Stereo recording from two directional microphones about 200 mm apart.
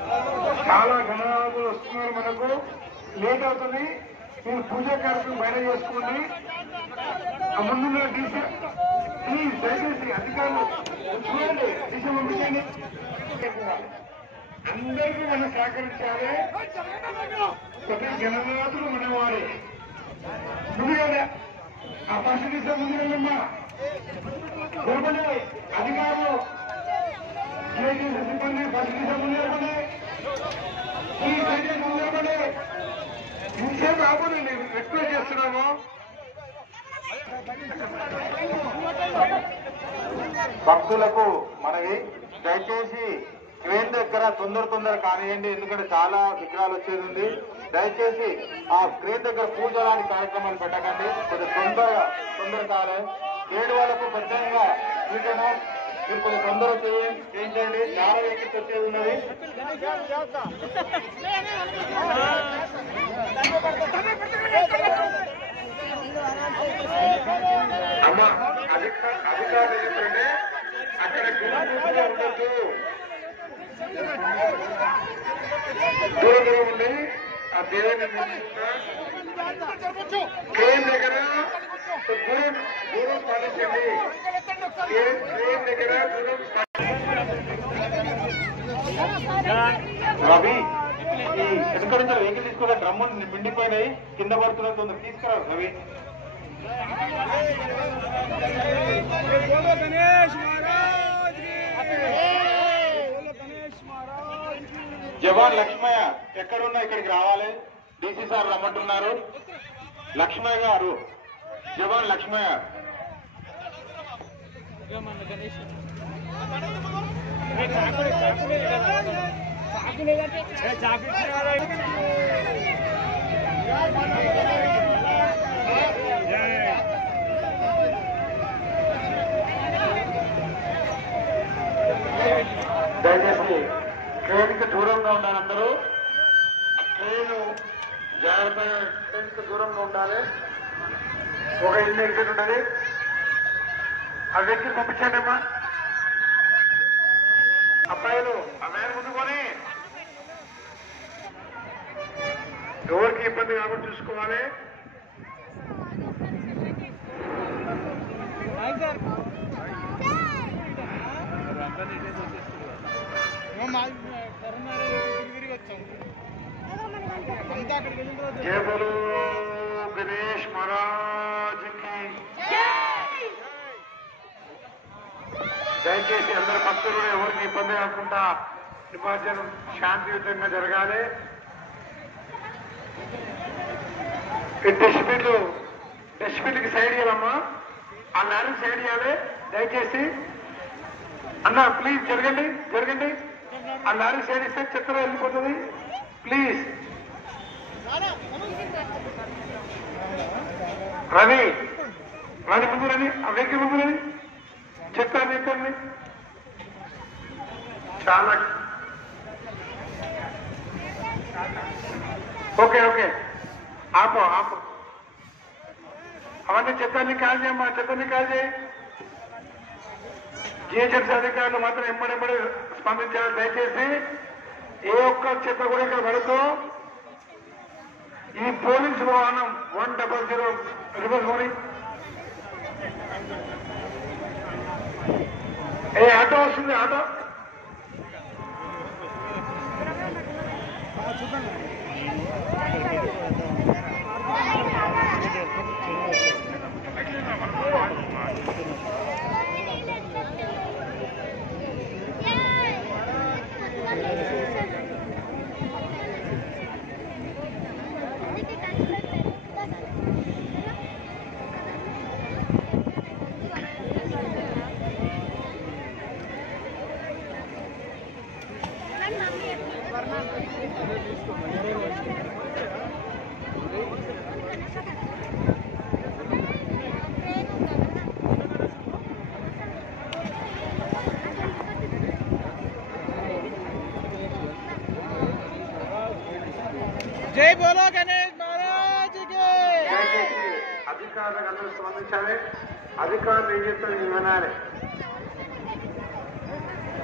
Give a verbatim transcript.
చాలా గణనాథులు వస్తున్నారు, మనకు లేట్ అవుతుంది. మీరు పూజా కార్యక్రమం బయట చేసుకోండి. ముందున్న డీసీ ప్లీజ్ దయచేసి అధికారులు చూడండి, డీసీ పంపించండి. అందరికీ మనం సహకరించాలి. ప్రతి గణనాథులు మనవాడే. ముందుగా ఆ ఫస్ట్ డీసీ ముందుకెళ్ళమ్మా. గొడవలే అధికారులు సిబ్బంది ఫస్ట్ డీసీ ముందుకెళ్ళండి. ఈ దయచేసి ముందుకెళ్ళండి. ఇంకేం రాబోదు నేను రిక్వెస్ట్ చేస్తున్నాము. భక్తులకు మనవి దయచేసి ట్రైన్ దగ్గర తొందర తొందర కానివ్వండి, ఎందుకంటే చాలా విగ్రహాలు వచ్చేది ఉంది. దయచేసి ఆ ట్రైన్ దగ్గర పూజ లాంటి కార్యక్రమాలు పెట్టకండి, కొంచెం తొందరగా తొందర కాలే. ఏడు వాళ్ళకు ప్రత్యేకంగా మీకైనా మీరు కొంచెం తొందర చేయించండి, చాలా వెహికల్స్ వచ్చేది ఉన్నది. అమ్మా అధికారులు ఏంటంటే అక్కడ ఉండద్దు, దూరం దూరం ఉండి ఆ దేవుని ట్రైన్ దగ్గర దూరం దూరం పాలించండి. ట్రైన్ దగ్గర దూరం రవి ఈ ఎక్కడ నుంచి వెహికల్ తీసుకున్న డ్రమ్ములు నిండిపోయినాయి, కింద పడుతున్నట్టు తీసుకురా రవి. జవాన్ లక్ష్మయ్య ఎక్కడున్నా ఇక్కడికి రావాలి. డీసీ సార్ రమ్మంటున్నారు. లక్ష్మయ్య గారు, జవాన్ లక్ష్మయ్య. దయచేసి ట్రైన్ కి దూరంగా ఉండాలి అందరూ. ట్రైన్ జాగ్రత్తగా ట్రైన్ కి దూరంగా ఉండాలి. ఒక ఇల్లు ఎగ్జిట్ ఉంటుంది, ఆ వెహికల్ పంపించండి అమ్మా. అబ్బాయిలు ఆ వ్యాన్ ముందుకొని ఎవరికి ఇబ్బంది కాకుండా చూసుకోవాలి. జై బోలో గణేష్ మహారాజ్ కి. దయచేసి అందరు భక్తులు ఎవరికి ఇబ్బంది కాకుండా నిమజ్జనం శాంతియుతంగా జరగాలి. డస్ట్బిన్లు డస్ట్బిన్కి సైడ్ చేయాలమ్మా, ఆ లారీకి సైడ్ చేయాలి. దయచేసి అన్న ప్లీజ్ జరగండి జరగండి. ఆ లారీ సైడ్ ఇస్తే చెత్త వెళ్ళిపోతుంది. ప్లీజ్ రవి రవి ముందు రండి, ఆ వెహికల్ ముందు రండి. చెత్త వెహికల్ని చాలా ఓకే ఓకే ఆపో ఆపో. అవన్నీ చెత్తని కాల్ చేయమ్మా, చెత్తని కాల్ చేయి. జిహెచ్ఎంసీ అధికారులు మాత్రం ఎమ్మడెమ్మడి స్పందించాలి. దయచేసి ఏ ఒక్క చెత్త కూడా ఇక్కడ పడుతూ ఈ పోలీసు వాహనం వన్ డబల్ జీరో రివర్స్ పోని. ఏ ఆటో వస్తుంది, ఆటో जय बोलो गणेश महाराज के। అధికారులకు స్పందించాలి, అధికారులు ఏం చెప్తారు వినాలి.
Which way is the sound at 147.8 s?
Centre (ahead or behind).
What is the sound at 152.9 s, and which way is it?
A man's voice, 5° left (ahead or behind).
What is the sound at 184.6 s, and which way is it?
A man's voice, 5° right (ahead or behind).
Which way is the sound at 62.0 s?
10° left (ahead or behind).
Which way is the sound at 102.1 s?
40° right (ahead or behind).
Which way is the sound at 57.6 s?
45° right (ahead or behind).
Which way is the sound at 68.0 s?
60° right (ahead or behind).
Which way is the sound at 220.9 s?
5° right (ahead or behind).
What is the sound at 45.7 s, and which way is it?
A man's voice, 20° right (ahead or behind).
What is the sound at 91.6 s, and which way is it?
A man's voice, 25° right (ahead or behind).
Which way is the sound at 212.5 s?
5° right (ahead or behind).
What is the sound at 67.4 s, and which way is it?
Speech, 10° left (ahead or behind).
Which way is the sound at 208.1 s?
Centre (ahead or behind).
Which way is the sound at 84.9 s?
55° right (ahead or behind).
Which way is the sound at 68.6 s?
60° right (ahead or behind).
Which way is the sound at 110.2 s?
30° right (ahead or behind).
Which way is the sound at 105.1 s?
30° right (ahead or behind).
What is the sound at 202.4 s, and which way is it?
A man's voice, 5° right (ahead or behind).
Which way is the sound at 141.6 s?
15° right (ahead or behind).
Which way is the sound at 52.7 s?
25° right (ahead or behind).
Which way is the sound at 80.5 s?
60° right (ahead or behind).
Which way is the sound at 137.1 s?
40° right (ahead or behind).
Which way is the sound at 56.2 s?
25° right (ahead or behind).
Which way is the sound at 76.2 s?
60° right (ahead or behind).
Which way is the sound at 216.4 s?
Centre (ahead or behind).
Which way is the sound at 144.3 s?
10° right (ahead or behind).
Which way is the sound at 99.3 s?
55° right (ahead or behind).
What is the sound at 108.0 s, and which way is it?
A man's voice, 25° right (ahead or behind).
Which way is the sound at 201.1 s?
Centre (ahead or behind).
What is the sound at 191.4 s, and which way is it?
A man's voice, 5° right (ahead or behind).